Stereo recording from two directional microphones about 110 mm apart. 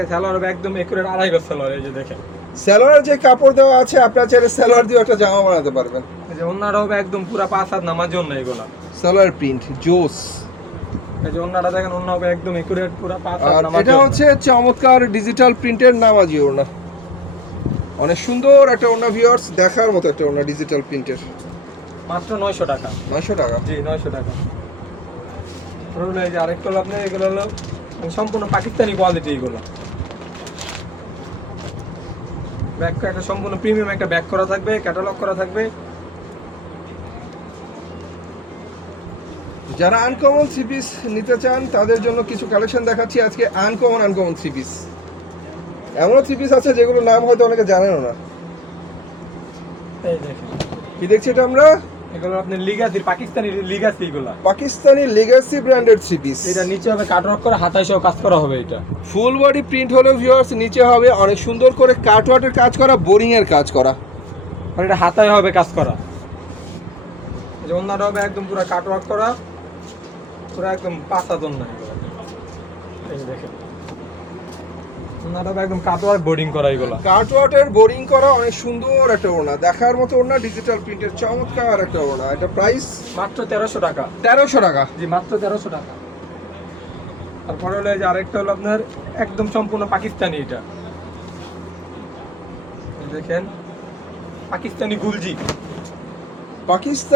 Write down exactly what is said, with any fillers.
সালোয়ার একদম একুরেট আড়াই গজ সালোয়ার, এই যে দেখেন সালোয়ার যে কাপড় দেওয়া আছে আপনারা চাইলে সালোয়ার দিয়ে একটা জামা বানাতে পারবেন। এই যে ওন্নাটা হবে একদম পুরো পাঁচ হাত নামার জন্য এগুলা সালোয়ার প্রিন্ট জোস। এই যে ওন্নাটা দেখেন, ওন্না হবে একদম একুরেট পুরো পাঁচ হাত নামার জন্য। এটা হচ্ছে চমৎকার ডিজিটাল প্রিন্টের নামাজি ওন্না, অনেক সুন্দর একটা ওন্না ভিউয়ার্স, দেখার মতো একটা ওন্না ডিজিটাল প্রিন্টের, মাত্র নয়শো টাকা। নয়শো টাকা? জি নয়শো টাকা। পুরো এই যে আরেকটা আপনি এগুলো হলো সম্পূর্ণ পাকিস্তানি কোয়ালিটি, এগুলো ব্যাক একটা সম্পূর্ণ প্রিমিয়াম একটা ব্যাক করা থাকবে, ক্যাটালগ করা থাকবে। যারা আনকমন থ্রি পিস নিতে চান তাদের জন্য কিছু কালেকশন দেখাচ্ছি আজকে। আনকমন আনকমন থ্রি পিস, এমন থ্রি পিস আছে যেগুলো নাম হয়তো অনেকে জানেন না। এই দেখেন কি দেখছি এটা আমরা, এগুলো আপনি লিগাসি পাকিস্তানি লিগাসি, এগুলো Pakistani Legacy branded three piece. এটা নিচে হবে কাটওয়ার্ক করে হাতায় সহ কাজ করা হবে। এটা ফুল বডি প্রিন্ট হলো ভিউয়ার্স, নিচে হবে অনেক সুন্দর করে কাটওয়ার্কের কাজ করা, বোরিং এর কাজ করা, আর এটা হাতায় হবে কাজ করা। এই যে ওন্নাটা হবে একদম পুরো কাটওয়ার্ক করা, পুরো একদম পাঁচা ওন্না এগুলো। এই যে দেখেন ওন্নাটা হবে একদম কাটওয়ার্ক বোরিং করা, এগুলো কাটওয়ার্কের বোরিং করা, অনেক সুন্দর একটা ওন্না, দেখার মতো ওন্না, ডিজিটাল প্রিন্টের চমৎকার একটা ওন্না। এটা প্রাইস মাত্র তেরোশো টাকা। তেরোশো টাকা? জি মাত্র তেরোশো টাকা। তারপরে হলো যে আরেকটা হলো আপনার একদম সম্পূর্ণ পাকিস্তানি, এটা দেখেন পাকিস্তানি গুলজি, পাকিস্তান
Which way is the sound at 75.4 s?
25° left (ahead or behind).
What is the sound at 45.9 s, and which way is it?
A man's voice, 90° left.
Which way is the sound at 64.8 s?
20° right (ahead or behind).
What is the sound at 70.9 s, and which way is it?
Speech, 10° left (ahead or behind).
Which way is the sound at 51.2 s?
90° left.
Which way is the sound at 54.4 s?
70° left (ahead or behind).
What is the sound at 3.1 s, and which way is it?
Speech, 90° left.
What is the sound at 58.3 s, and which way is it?
Speech, 55° left (ahead or behind).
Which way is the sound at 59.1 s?
90° left.